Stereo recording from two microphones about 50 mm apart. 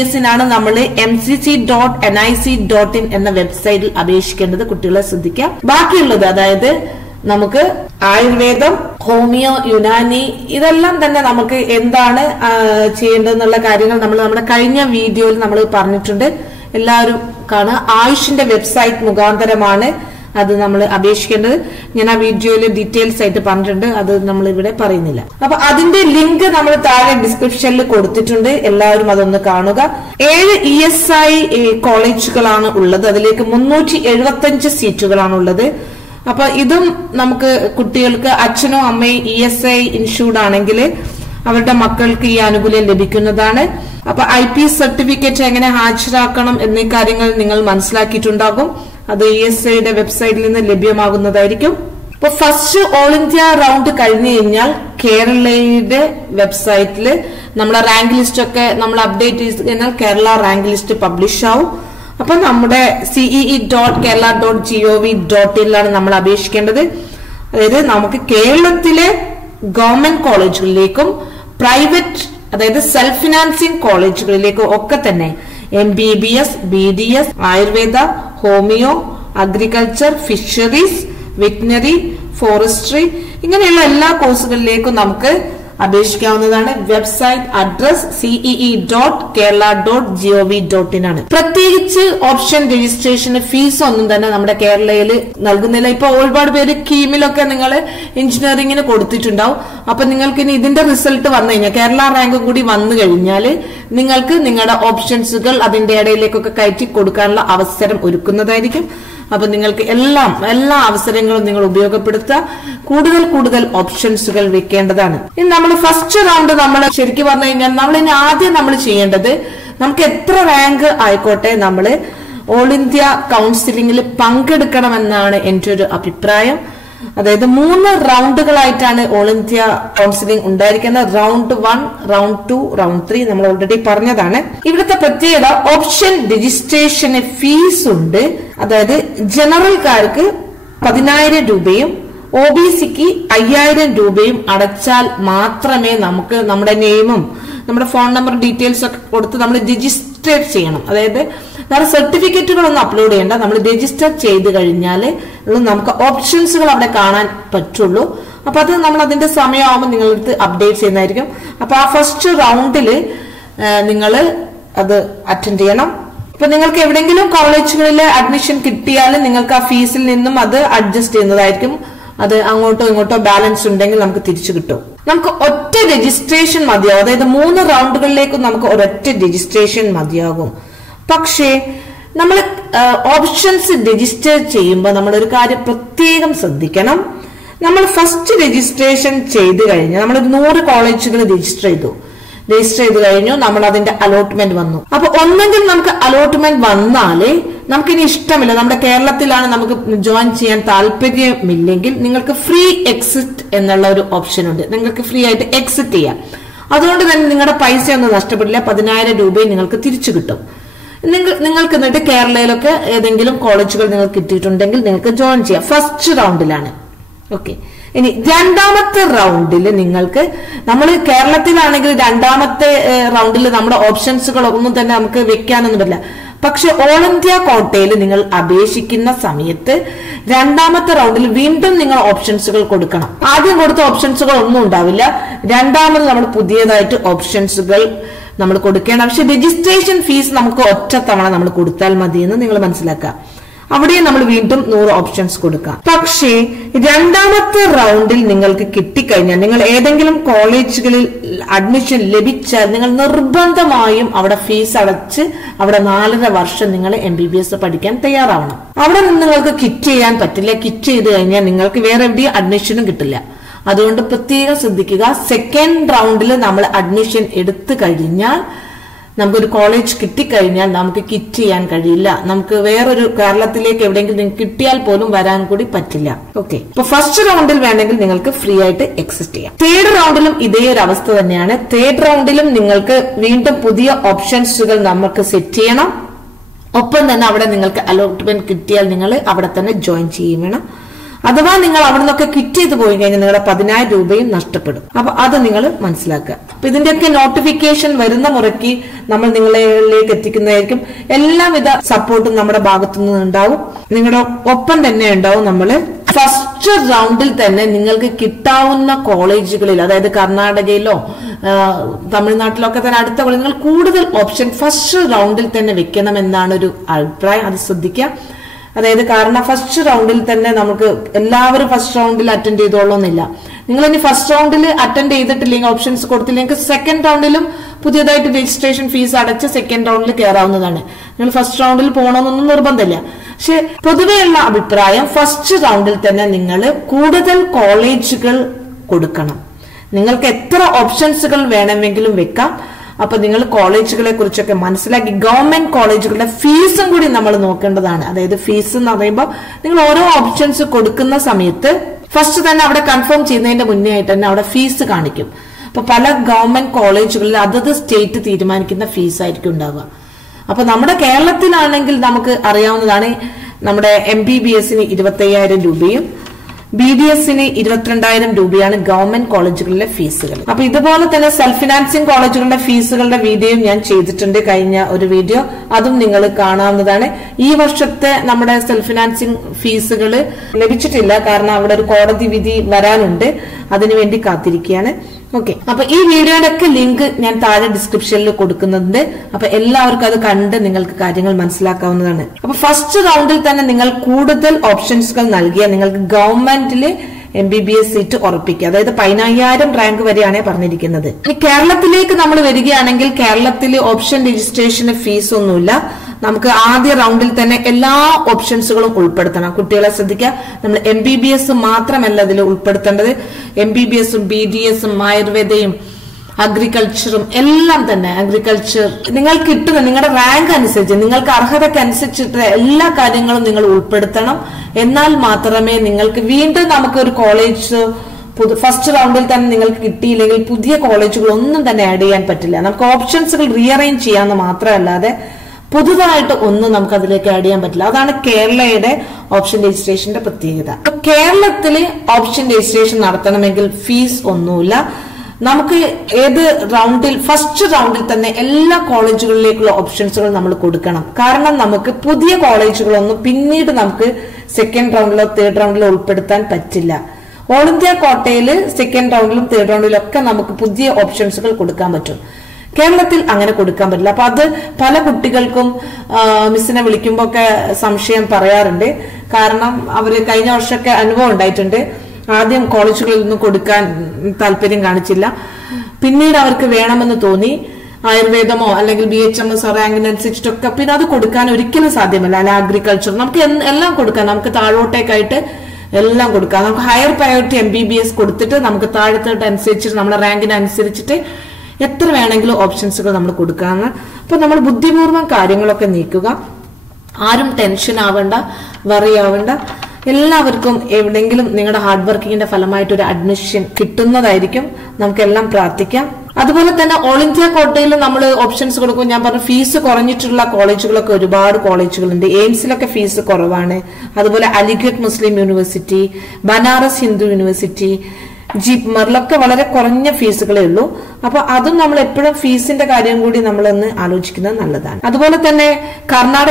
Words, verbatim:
ാണ് നമ്മൾ M C C dot N I C dot in എന്ന വെബ്സൈറ്റിൽ അപേക്ഷിക്കേണ്ടത്. കുട്ടികളെ ശ്രദ്ധിക്കാം. ബാക്കിയുള്ളത് അതായത് നമുക്ക് ആയുർവേദം, ഹോമിയോ, യുനാനി ഇതെല്ലാം തന്നെ നമുക്ക് എന്താണ് ചെയ്യേണ്ടതെന്നുള്ള കാര്യങ്ങൾ നമ്മൾ നമ്മുടെ കഴിഞ്ഞ വീഡിയോയിൽ നമ്മൾ പറഞ്ഞിട്ടുണ്ട്. എല്ലാവരും കാണുക. ആയുഷിന്റെ വെബ്സൈറ്റ് മുഖാന്തരമാണ് അത് നമ്മൾ അപേക്ഷിക്കേണ്ടത്. ഞാൻ ആ വീഡിയോയിൽ ഡീറ്റെയിൽസ് ആയിട്ട് പറഞ്ഞിട്ടുണ്ട്, അത് നമ്മൾ ഇവിടെ പറയുന്നില്ല. അപ്പൊ അതിന്റെ ലിങ്ക് നമ്മൾ താഴെ ഡിസ്ക്രിപ്ഷനിൽ കൊടുത്തിട്ടുണ്ട്. എല്ലാവരും അതൊന്ന് കാണുക. ഏഴ് ഇ എസ് ഐ കോളേജുകളാണ് ഉള്ളത്. അതിലേക്ക് മുന്നൂറ്റി എഴുപത്തി അഞ്ച് സീറ്റുകളാണ് ഉള്ളത്. അപ്പൊ ഇതും നമുക്ക് കുട്ടികൾക്ക് അച്ഛനോ അമ്മയും ഇ എസ് ഐ ഇൻഷൂർഡ് ആണെങ്കിൽ അവരുടെ മക്കൾക്ക് ഈ ആനുകൂല്യം ലഭിക്കുന്നതാണ്. അപ്പൊ ഐ പി എസ് സർട്ടിഫിക്കറ്റ് എങ്ങനെ ഹാജരാക്കണം എന്നീ കാര്യങ്ങൾ നിങ്ങൾ മനസ്സിലാക്കിയിട്ടുണ്ടാകും. അത് ഇ എസ് ഐയുടെ വെബ്സൈറ്റിൽ നിന്ന് ലഭ്യമാകുന്നതായിരിക്കും. അപ്പൊ ഫസ്റ്റ് ഓൾ ഇന്ത്യ റൗണ്ട് കഴിഞ്ഞു കഴിഞ്ഞാൽ കേരളയുടെ വെബ്സൈറ്റില് നമ്മുടെ റാങ്ക് ലിസ്റ്റ് ഒക്കെ നമ്മൾ അപ്ഡേറ്റ് ചെയ്ത് കഴിഞ്ഞാൽ കേരള റാങ്ക് ലിസ്റ്റ് പബ്ലിഷ് ആവും. അപ്പൊ നമ്മുടെ CEE dot Kerala dot G O V dot ഇനിലാണ് നമ്മൾ അപേക്ഷിക്കേണ്ടത്. അതായത് നമുക്ക് കേരളത്തിലെ ഗവൺമെന്റ് കോളേജുകളിലേക്കും പ്രൈവറ്റ് അതായത് സെൽഫ് ഫിനാൻസിങ് കോളേജുകളിലേക്കും ഒക്കെ തന്നെ M B B S, B D S, Ayurveda, homeo, agriculture, fisheries, veterinary, forestry ഇങ്ങനെയുള്ള എല്ലാ കോഴ്സുകളിലേക്കും നമുക്ക് അപേക്ഷിക്കാവുന്നതാണ്. Website address CEE dot Kerala dot G O V dot in ആണ്. പ്രത്യേകിച്ച് ഓപ്ഷൻ രജിസ്ട്രേഷന് ഫീസ് ഒന്നും തന്നെ നമ്മുടെ കേരളയിൽ നൽകുന്നില്ല. ഇപ്പൊ ഒരുപാട് പേര് കീമിലൊക്കെ നിങ്ങൾ എഞ്ചിനീയറിംഗിന് കൊടുത്തിട്ടുണ്ടാവും. അപ്പൊ നിങ്ങൾക്ക് ഇനി ഇതിന്റെ റിസൾട്ട് വന്നു കഴിഞ്ഞാൽ കേരള റാങ്ക് കൂടി വന്നു കഴിഞ്ഞാൽ നിങ്ങൾക്ക് നിങ്ങളുടെ ഓപ്ഷൻസുകൾ അതിന്റെ ഇടയിലേക്കൊക്കെ കയറ്റി കൊടുക്കാനുള്ള അവസരം ഒരുക്കുന്നതായിരിക്കും. അപ്പൊ നിങ്ങൾക്ക് എല്ലാം എല്ലാ അവസരങ്ങളും നിങ്ങൾ ഉപയോഗപ്പെടുത്തുക. കൂടുതൽ കൂടുതൽ ഓപ്ഷൻസുകൾ വെക്കേണ്ടതാണ്. ഇനി നമ്മൾ ഫസ്റ്റ് റൗണ്ട് നമ്മൾ ശരിക്കും പറഞ്ഞു കഴിഞ്ഞാൽ നമ്മൾ ഇനി ആദ്യം നമ്മൾ ചെയ്യേണ്ടത് നമുക്ക് എത്ര റാങ്ക് ആയിക്കോട്ടെ നമ്മൾ ഓൾ ഇന്ത്യ കൗൺസിലിംഗിൽ പങ്കെടുക്കണമെന്നാണ് എന്റെ ഒരു അഭിപ്രായം. അതായത് മൂന്ന് റൗണ്ടുകളായിട്ടാണ് ഓൾ ഇന്ത്യ കൗൺസിലിംഗ് ഉണ്ടായിരിക്കുന്നത്. Round one, round two, round three നമ്മൾ ഓൾറെഡി പറഞ്ഞതാണ്. ഇവിടുത്തെ പ്രത്യേകത ഓപ്ഷൻ രജിസ്ട്രേഷന് ഫീസ് ഉണ്ട്. അതായത് ജനറൽക്കാർക്ക് പതിനായിരം രൂപയും ഒ ബി സിക്ക് അയ്യായിരം രൂപയും അടച്ചാൽ മാത്രമേ നമുക്ക് നമ്മുടെ നെയിമും നമ്മുടെ ഫോൺ നമ്പർ ഡീറ്റെയിൽസ് ഒക്കെ കൊടുത്ത് നമ്മൾ രജിസ്റ്റർ ചെയ്യണം. അതായത് വേറെ സർട്ടിഫിക്കറ്റുകളൊന്നും അപ്ലോഡ് ചെയ്യേണ്ട. നമ്മൾ രജിസ്റ്റർ ചെയ്ത് കഴിഞ്ഞാൽ നമുക്ക് ഓപ്ഷൻസുകൾ അവിടെ കാണാൻ പറ്റുള്ളൂ. അപ്പൊ അത് നമ്മൾ അതിന്റെ സമയമാകുമ്പോൾ നിങ്ങളടുത്ത് അപ്ഡേറ്റ് ചെയ്യുന്നതായിരിക്കും. അപ്പൊ ആ ഫസ്റ്റ് റൗണ്ടില് നിങ്ങൾ അത് അറ്റൻഡ് ചെയ്യണം. ഇപ്പൊ നിങ്ങൾക്ക് എവിടെയെങ്കിലും കോളേജുകളിൽ അഡ്മിഷൻ കിട്ടിയാൽ നിങ്ങൾക്ക് ആ ഫീസിൽ നിന്നും അത് അഡ്ജസ്റ്റ് ചെയ്യുന്നതായിരിക്കും. അത് അങ്ങോട്ടോ ഇങ്ങോട്ടോ ബാലൻസ് ഉണ്ടെങ്കിൽ നമുക്ക് തിരിച്ചു കിട്ടും. നമുക്ക് ഒറ്റ രജിസ്ട്രേഷൻ മതിയാകും. അതായത് മൂന്ന് റൗണ്ടുകളിലേക്കും നമുക്ക് ഒരൊറ്റ രജിസ്ട്രേഷൻ മതിയാകും. പക്ഷേ നമ്മൾ ഓപ്ഷൻസ് രജിസ്റ്റർ ചെയ്യുമ്പോൾ നമ്മളൊരു കാര്യം പ്രത്യേകം ശ്രദ്ധിക്കണം. നമ്മൾ ഫസ്റ്റ് രജിസ്ട്രേഷൻ ചെയ്ത് കഴിഞ്ഞാൽ നമ്മൾ നൂറ് കോളേജുകൾ രജിസ്റ്റർ ചെയ്തു രജിസ്റ്റർ ചെയ്ത് കഴിഞ്ഞു നമ്മൾ അതിന്റെ അലോട്ട്മെന്റ് വന്നു. അപ്പൊ ഒന്നെങ്കിൽ നമുക്ക് അലോട്ട്മെന്റ് വന്നാല് നമുക്കിനി ഇഷ്ടമില്ല, നമ്മുടെ കേരളത്തിലാണ് നമുക്ക് ജോയിൻ ചെയ്യാൻ താല്പര്യമില്ലെങ്കിൽ നിങ്ങൾക്ക് ഫ്രീ എക്സിറ്റ് എന്നുള്ള ഒരു ഓപ്ഷൻ ഉണ്ട്. നിങ്ങൾക്ക് ഫ്രീ ആയിട്ട് എക്സിറ്റ് ചെയ്യാം. അതുകൊണ്ട് തന്നെ നിങ്ങളുടെ പൈസ ഒന്നും നഷ്ടപ്പെടില്ല. പതിനായിരം രൂപയും നിങ്ങൾക്ക് തിരിച്ചു കിട്ടും. നിങ്ങൾ നിങ്ങൾക്ക് എന്നിട്ട് കേരളയിലൊക്കെ ഏതെങ്കിലും കോളേജുകൾ നിങ്ങൾക്ക് കിട്ടിയിട്ടുണ്ടെങ്കിൽ നിങ്ങൾക്ക് ജോയിൻ ചെയ്യാം. ഫസ്റ്റ് റൗണ്ടിലാണ്. ഓക്കെ. ഇനി രണ്ടാമത്തെ റൗണ്ടിൽ നിങ്ങൾക്ക് നമ്മൾ കേരളത്തിലാണെങ്കിൽ രണ്ടാമത്തെ റൗണ്ടിൽ നമ്മുടെ ഓപ്ഷൻസുകളൊന്നും തന്നെ നമുക്ക് വെക്കാനൊന്നും പറ്റില്ല. പക്ഷെ ഓൾ ഇന്ത്യ കോട്ടയിൽ നിങ്ങൾ അപേക്ഷിക്കുന്ന സമയത്ത് രണ്ടാമത്തെ റൗണ്ടിൽ വീണ്ടും നിങ്ങൾ ഓപ്ഷൻസുകൾ കൊടുക്കണം. ആദ്യം കൊടുത്ത ഓപ്ഷൻസുകൾ ഒന്നും ഉണ്ടാവില്ല. രണ്ടാമത് നമ്മൾ പുതിയതായിട്ട് ഓപ്ഷൻസുകൾ നമ്മൾ കൊടുക്കണം. പക്ഷെ രജിസ്ട്രേഷൻ ഫീസ് നമുക്ക് ഒറ്റ തവണ നമ്മൾ കൊടുത്താൽ മതി എന്ന് നിങ്ങൾ മനസ്സിലാക്കുക. അവിടെ നമ്മൾ വീണ്ടും നൂറ് ഓപ്ഷൻസ് കൊടുക്കാം. പക്ഷേ രണ്ടാമത്തെ റൗണ്ടിൽ നിങ്ങൾക്ക് കിട്ടിക്കഴിഞ്ഞാൽ നിങ്ങൾ ഏതെങ്കിലും കോളേജുകളിൽ അഡ്മിഷൻ ലഭിച്ചാൽ നിങ്ങൾ നിർബന്ധമായും അവിടെ ഫീസ് അടച്ച് അവിടെ നാലര വർഷം നിങ്ങൾ എം ബി ബി എസ് പഠിക്കാൻ തയ്യാറാവണം. അവിടെ നിന്ന് നിങ്ങൾക്ക് കിറ്റ് ചെയ്യാൻ പറ്റില്ല. കിറ്റ് ചെയ്ത് കഴിഞ്ഞാൽ നിങ്ങൾക്ക് വേറെ എവിടെയും അഡ്മിഷനും കിട്ടില്ല. അതുകൊണ്ട് പ്രത്യേകം ശ്രദ്ധിക്കുക. സെക്കൻഡ് റൗണ്ടിൽ നമ്മൾ അഡ്മിഷൻ എടുത്തു കഴിഞ്ഞാൽ നമുക്കൊരു കോളേജ് കിട്ടിക്കഴിഞ്ഞാൽ നമുക്ക് കിറ്റ് ചെയ്യാൻ കഴിയില്ല. നമുക്ക് വേറൊരു കേരളത്തിലേക്ക് എവിടെയെങ്കിലും കിട്ടിയാൽ പോലും വരാൻ കൂടി പറ്റില്ല. ടീം. അപ്പൊ ഫസ്റ്റ് റൗണ്ടിൽ വേണമെങ്കിൽ നിങ്ങൾക്ക് ഫ്രീ ആയിട്ട് എക്സിസ്റ്റ് ചെയ്യാം. തേർഡ് റൗണ്ടിലും ഇതേ ഒരു അവസ്ഥ തന്നെയാണ്. തേർഡ് റൗണ്ടിലും നിങ്ങൾക്ക് വീണ്ടും പുതിയ ഓപ്ഷൻസുകൾ നമുക്ക് സെറ്റ് ചെയ്യണം. ഒപ്പം തന്നെ അവിടെ നിങ്ങൾക്ക് അലോട്ട്മെന്റ് കിട്ടിയാൽ നിങ്ങൾ അവിടെ തന്നെ ജോയിൻ ചെയ്യും വേണം. അഥവാ നിങ്ങൾ അവിടെ നിന്നൊക്കെ ക്വിറ്റ് ചെയ്ത് പോയി കഴിഞ്ഞാൽ നിങ്ങളുടെ പതിനായിരം രൂപയും നഷ്ടപ്പെടും. അപ്പൊ അത് നിങ്ങൾ മനസ്സിലാക്കുക. അപ്പൊ ഇതിന്റെയൊക്കെ നോട്ടിഫിക്കേഷൻ വരുന്ന മുറയ്ക്ക് നമ്മൾ നിങ്ങളിലേക്ക് എത്തിക്കുന്നതായിരിക്കും. എല്ലാവിധ സപ്പോർട്ടും നമ്മുടെ ഭാഗത്തുനിന്ന് ഉണ്ടാവും. നിങ്ങളുടെ ഒപ്പം തന്നെ ഉണ്ടാവും. നമ്മള് ഫസ്റ്റ് റൗണ്ടിൽ തന്നെ നിങ്ങൾക്ക് കിട്ടാവുന്ന കോളേജുകളിൽ, അതായത് കർണാടകയിലോ തമിഴ്നാട്ടിലൊക്കെ തന്നെ അടുത്ത കോളേജ്, നിങ്ങൾ കൂടുതൽ ഓപ്ഷൻ ഫസ്റ്റ് റൗണ്ടിൽ തന്നെ വെക്കണം എന്നാണ് ഒരു അഭിപ്രായം. അത് ശ്രദ്ധിക്കുക. അതായത് കാരണം ഫസ്റ്റ് റൗണ്ടിൽ തന്നെ നമുക്ക് എല്ലാവരും ഫസ്റ്റ് റൗണ്ടിൽ അറ്റൻഡ് ചെയ്തോളണമെന്നില്ല. നിങ്ങൾ ഇനി ഫസ്റ്റ് റൗണ്ടിൽ അറ്റൻഡ് ചെയ്തിട്ടില്ലെങ്കിൽ, ഓപ്ഷൻസ് കൊടുത്തില്ലെങ്കിൽ സെക്കൻഡ് റൗണ്ടിലും പുതിയതായിട്ട് രജിസ്ട്രേഷൻ ഫീസ് അടച്ച് സെക്കൻഡ് റൗണ്ടിൽ കയറാവുന്നതാണ്. നിങ്ങൾ ഫസ്റ്റ് റൗണ്ടിൽ പോകണമെന്നൊന്നും നിർബന്ധമില്ല. പക്ഷെ പൊതുവെയുള്ള അഭിപ്രായം ഫസ്റ്റ് റൗണ്ടിൽ തന്നെ നിങ്ങൾ കൂടുതൽ കോളേജുകൾ കൊടുക്കണം. നിങ്ങൾക്ക് എത്ര ഓപ്ഷൻസുകൾ വേണമെങ്കിലും വെക്കാം. അപ്പൊ നിങ്ങൾ കോളേജുകളെ കുറിച്ചൊക്കെ മനസ്സിലാക്കി ഗവൺമെന്റ് കോളേജുകളുടെ ഫീസും കൂടി നമ്മൾ നോക്കേണ്ടതാണ്. അതായത് ഫീസ് എന്ന് പറയുമ്പോൾ നിങ്ങൾ ഓരോ ഓപ്ഷൻസ് കൊടുക്കുന്ന സമയത്ത് ഫസ്റ്റ് തന്നെ അവിടെ കൺഫേം ചെയ്യുന്നതിന്റെ മുന്നേ ആയിട്ട് തന്നെ അവിടെ ഫീസ് കാണിക്കും. അപ്പൊ പല ഗവൺമെന്റ് കോളേജുകളിൽ അതത് സ്റ്റേറ്റ് തീരുമാനിക്കുന്ന ഫീസ് ആയിരിക്കും ഉണ്ടാവുക. അപ്പൊ നമ്മുടെ കേരളത്തിലാണെങ്കിൽ നമുക്ക് അറിയാവുന്നതാണ്, നമ്മുടെ എം ബി ബി എസിന് ഇരുപത്തി അയ്യായിരം രൂപയും ബി ഡി എസിന് ഇരുപത്തിരണ്ടായിരം രൂപയാണ് ഗവൺമെന്റ് കോളേജുകളിലെ ഫീസുകൾ. അപ്പൊ ഇതുപോലെ തന്നെ സെൽഫ് ഫിനാൻസിംഗ് കോളേജുകളുടെ ഫീസുകളുടെ വീഡിയോ ഞാൻ ചെയ്തിട്ടുണ്ട്, കഴിഞ്ഞ ഒരു വീഡിയോ. അതും നിങ്ങൾ കാണാവുന്നതാണ്. ഈ വർഷത്തെ നമ്മുടെ സെൽഫ് ഫിനാൻസിംഗ് ഫീസുകൾ ലഭിച്ചിട്ടില്ല, കാരണം അവിടെ ഒരു കോടതി വിധി വരാനുണ്ട്. അതിനുവേണ്ടി കാത്തിരിക്കുകയാണ്. ഓക്കെ, അപ്പൊ ഈ വീഡിയോയുടെ ഒക്കെ ലിങ്ക് ഞാൻ താഴെ ഡിസ്ക്രിപ്ഷനിൽ കൊടുക്കുന്നുണ്ട്. അപ്പൊ എല്ലാവർക്കും അത് കണ്ട് നിങ്ങൾക്ക് കാര്യങ്ങൾ മനസ്സിലാക്കാവുന്നതാണ്. അപ്പൊ ഫസ്റ്റ് റൗണ്ടിൽ തന്നെ നിങ്ങൾ കൂടുതൽ ഓപ്ഷൻസുകൾ നൽകിയാൽ നിങ്ങൾക്ക് ഗവൺമെന്റില് M B B S seat ഉറപ്പിക്കുക. അതായത് പതിനയ്യായിരം റാങ്ക് വരെയാണ് പറഞ്ഞിരിക്കുന്നത്. ഇനി കേരളത്തിലേക്ക് നമ്മൾ വരികയാണെങ്കിൽ കേരളത്തിൽ ഓപ്ഷൻ രജിസ്ട്രേഷന് ഫീസ് ഒന്നുമില്ല. നമുക്ക് ആദ്യ റൗണ്ടിൽ തന്നെ എല്ലാ ഓപ്ഷൻസുകളും ഉൾപ്പെടുത്തണം. കുട്ടികളെ ശ്രദ്ധിക്കുക, നമ്മൾ എം ബി ബി എസ് മാത്രമല്ല ഇതിൽ ഉൾപ്പെടുത്തേണ്ടത്. എം ബി ബി എസും ബി ഡി എസും ആയുർവേദയും അഗ്രികൾച്ചറും എല്ലാം തന്നെ. അഗ്രികൾച്ചർ നിങ്ങൾ കിട്ടുന്ന നിങ്ങളുടെ റാങ്ക് അനുസരിച്ച്, നിങ്ങൾക്ക് അർഹതയ്ക്ക് അനുസരിച്ചിട്ട് എല്ലാ കാര്യങ്ങളും നിങ്ങൾ ഉൾപ്പെടുത്തണം. എന്നാൽ മാത്രമേ നിങ്ങൾക്ക് വീണ്ടും നമുക്ക് ഒരു കോളേജ് ഫസ്റ്റ് റൗണ്ടിൽ തന്നെ നിങ്ങൾക്ക് കിട്ടിയില്ലെങ്കിൽ പുതിയ കോളേജുകൾ ഒന്നും തന്നെ ആഡ് ചെയ്യാൻ പറ്റില്ല. നമുക്ക് ഓപ്ഷൻസുകൾ റീഅറേഞ്ച് ചെയ്യാമെന്ന് മാത്രമല്ലാതെ പുതുതായിട്ട് ഒന്നും നമുക്ക് അതിലേക്ക് ആഡ് ചെയ്യാൻ പറ്റില്ല. അതാണ് കേരളയുടെ ഓപ്ഷൻ രജിസ്ട്രേഷന്റെ പ്രത്യേകത. കേരളത്തില് ഓപ്ഷൻ രജിസ്ട്രേഷൻ നടത്തണമെങ്കിൽ ഫീസ് ഒന്നുമില്ല. നമുക്ക് ഏത് റൗണ്ടിൽ ഫസ്റ്റ് റൗണ്ടിൽ തന്നെ എല്ലാ കോളേജുകളിലേക്കുള്ള ഓപ്ഷൻസുകൾ നമ്മൾ കൊടുക്കണം. കാരണം നമുക്ക് പുതിയ കോളേജുകളൊന്നും പിന്നീട് നമുക്ക് സെക്കൻഡ് റൗണ്ടിലോ തേർഡ് റൗണ്ടിലോ ഉൾപ്പെടുത്താൻ പറ്റില്ല. ഓൾ ഇന്ത്യ കോട്ടയില് സെക്കൻഡ് റൗണ്ടിലും തേർഡ് റൗണ്ടിലും ഒക്കെ നമുക്ക് പുതിയ ഓപ്ഷൻസുകൾ കൊടുക്കാൻ പറ്റും. കേരളത്തിൽ അങ്ങനെ കൊടുക്കാൻ പറ്റില്ല. അപ്പൊ അത് പല കുട്ടികൾക്കും മിസ്സിനെ വിളിക്കുമ്പോ ഒക്കെ സംശയം പറയാറുണ്ട്. കാരണം അവര് കഴിഞ്ഞ വർഷമൊക്കെ അനുഭവം ഉണ്ടായിട്ടുണ്ട്. ആദ്യം കോളേജുകളിലൊന്നും കൊടുക്കാൻ താല്പര്യം കാണിച്ചില്ല, പിന്നീട് അവർക്ക് വേണമെന്ന് തോന്നി ആയുർവേദമോ അല്ലെങ്കിൽ ബി എച്ച് എം എസ് റാങ്കിനനുസരിച്ചിട്ടൊക്കെ പിന്നെ അത് കൊടുക്കാൻ ഒരിക്കലും സാധ്യമല്ല. അല്ല അഗ്രികൾച്ചർ നമുക്ക് എല്ലാം കൊടുക്കാം, നമുക്ക് താഴോട്ടേക്കായിട്ട് എല്ലാം കൊടുക്കാം. നമുക്ക് higher priority M B B S കൊടുത്തിട്ട് നമുക്ക് താഴത്തോട്ട് അനുസരിച്ചിട്ട് നമ്മുടെ റാങ്കിനനുസരിച്ചിട്ട് എത്ര വേണമെങ്കിലും ഓപ്ഷൻസുകൾ നമ്മൾ കൊടുക്കാന്ന്. അപ്പൊ നമ്മൾ ബുദ്ധിപൂർവ്വം കാര്യങ്ങളൊക്കെ നീക്കുക. ആരും ടെൻഷൻ ആവേണ്ട, വറി ആവേണ്ട. എല്ലാവർക്കും എവിടെയെങ്കിലും നിങ്ങളുടെ ഹാർഡ് വർക്കിങ്ങിന്റെ ഫലമായിട്ട് ഒരു അഡ്മിഷൻ കിട്ടുന്നതായിരിക്കും. നമുക്കെല്ലാം പ്രാർത്ഥിക്കാം. അതുപോലെ തന്നെ ഓൾ ഇന്ത്യ കോട്ടയിൽ നമ്മൾ ഓപ്ഷൻസ് കൊടുക്കും. ഞാൻ പറഞ്ഞു ഫീസ് കുറഞ്ഞിട്ടുള്ള കോളേജുകളൊക്കെ ഒരുപാട് കോളേജുകളുണ്ട്. എയിംസിലൊക്കെ ഫീസ് കുറവാണ്. അതുപോലെ അലിഗഡ് മുസ്ലിം യൂണിവേഴ്സിറ്റി, ബനാറസ് ഹിന്ദു യൂണിവേഴ്സിറ്റി, ജിപ്മറിലൊക്കെ വളരെ കുറഞ്ഞ ഫീസുകളേ ഉള്ളൂ. അപ്പൊ അതും നമ്മൾ എപ്പോഴും ഫീസിന്റെ കാര്യം കൂടി നമ്മളൊന്ന് ആലോചിക്കുന്നത് നല്ലതാണ്. അതുപോലെ തന്നെ കർണാടക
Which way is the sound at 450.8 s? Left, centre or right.
Centre.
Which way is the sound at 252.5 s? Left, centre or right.
Centre.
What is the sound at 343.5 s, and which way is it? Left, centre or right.
A woman's voice, centre.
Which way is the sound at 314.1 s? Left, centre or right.
Centre.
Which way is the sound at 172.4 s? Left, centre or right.
Centre.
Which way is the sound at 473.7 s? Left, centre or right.
Centre.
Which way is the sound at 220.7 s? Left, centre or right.
Centre.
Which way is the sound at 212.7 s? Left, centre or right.
Centre.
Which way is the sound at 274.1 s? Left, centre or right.
Centre.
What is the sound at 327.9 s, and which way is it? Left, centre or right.
A woman's voice, centre.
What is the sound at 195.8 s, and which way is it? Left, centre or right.
A woman's voice, centre.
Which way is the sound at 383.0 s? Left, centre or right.
Centre.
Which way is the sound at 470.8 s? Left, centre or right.
Centre.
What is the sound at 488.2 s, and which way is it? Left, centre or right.
A woman's voice, centre.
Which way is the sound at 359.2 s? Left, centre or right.
Centre.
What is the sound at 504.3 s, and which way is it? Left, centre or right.
A woman's voice, centre.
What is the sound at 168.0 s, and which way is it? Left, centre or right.
Speech, centre.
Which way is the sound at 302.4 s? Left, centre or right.
Centre.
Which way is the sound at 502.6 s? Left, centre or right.
Right.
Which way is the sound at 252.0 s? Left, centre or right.
Right.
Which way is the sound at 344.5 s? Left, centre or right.
Right.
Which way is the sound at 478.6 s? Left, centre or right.
Centre.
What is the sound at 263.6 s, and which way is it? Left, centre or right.
A woman's voice, centre.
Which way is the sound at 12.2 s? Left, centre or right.
Right.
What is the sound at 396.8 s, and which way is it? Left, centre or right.
A woman's voice, centre.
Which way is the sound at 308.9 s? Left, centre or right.
Centre.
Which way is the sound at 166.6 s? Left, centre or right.
Centre.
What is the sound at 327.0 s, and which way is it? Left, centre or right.
A woman's voice, centre.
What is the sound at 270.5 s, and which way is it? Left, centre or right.
A woman's voice, centre.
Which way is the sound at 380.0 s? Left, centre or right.
Centre.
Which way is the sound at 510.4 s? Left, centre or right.
Centre.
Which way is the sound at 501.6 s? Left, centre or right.
Centre.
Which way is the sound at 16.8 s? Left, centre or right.
Right.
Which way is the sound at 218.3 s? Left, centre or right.
Centre.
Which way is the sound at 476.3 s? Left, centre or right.
Centre.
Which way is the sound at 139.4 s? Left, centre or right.
Right.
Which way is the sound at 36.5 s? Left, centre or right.
Centre.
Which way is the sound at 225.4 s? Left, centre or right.
Centre.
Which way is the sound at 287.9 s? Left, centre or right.
Centre.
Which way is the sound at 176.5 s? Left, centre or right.
Centre.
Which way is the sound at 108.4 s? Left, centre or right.
Centre.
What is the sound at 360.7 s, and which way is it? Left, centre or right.
Speech, centre.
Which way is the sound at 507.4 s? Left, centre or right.
Centre.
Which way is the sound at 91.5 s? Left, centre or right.
Right.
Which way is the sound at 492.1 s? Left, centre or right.
Centre.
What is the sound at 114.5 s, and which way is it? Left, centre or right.
Speech, centre.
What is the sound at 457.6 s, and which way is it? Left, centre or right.
Speech, centre.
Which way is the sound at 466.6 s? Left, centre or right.
Centre.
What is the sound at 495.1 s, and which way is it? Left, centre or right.
A woman's voice, centre.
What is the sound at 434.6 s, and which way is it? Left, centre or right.
A man's voice, centre.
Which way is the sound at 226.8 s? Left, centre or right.
Centre.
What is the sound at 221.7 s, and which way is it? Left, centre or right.
A woman's voice, centre.